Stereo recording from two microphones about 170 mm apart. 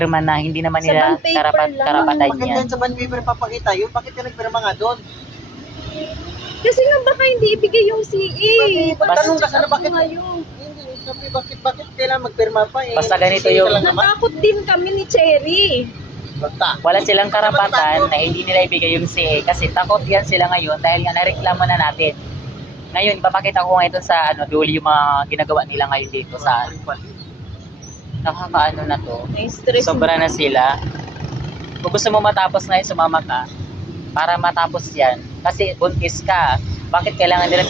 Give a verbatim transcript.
pirma na hindi naman nila karapat, karapatan yan. Maganda sa bond paper papakita yun, bakit ka nagpirma nga doon? Kasi nga baka hindi ibigay yung C A. Pagtanong ka sana bakit ngayon? Hindi, bakit, bakit kailangan magpirma pa eh? Basta ganito yung... Natakot din kami ni Cherry. Wala silang karapatan na hindi nila ibigay yung C A kasi takot yan sila ngayon dahil nga nareklamo na natin. Ngayon, ipapakita ko ngayon sa ano, dulo yung mga ginagawa nila ngayon dito sa... Nakakaano na to. Sobra na sila. Kung gusto mo matapos ngayon, sumama ka para matapos yan. Kasi buntis ka. Bakit kailangan nila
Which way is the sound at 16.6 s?
5° left (ahead or behind).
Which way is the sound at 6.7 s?
40° left (ahead or behind).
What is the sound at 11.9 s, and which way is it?
Speech, 10° left (ahead or behind).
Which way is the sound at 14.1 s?
50° left (ahead or behind).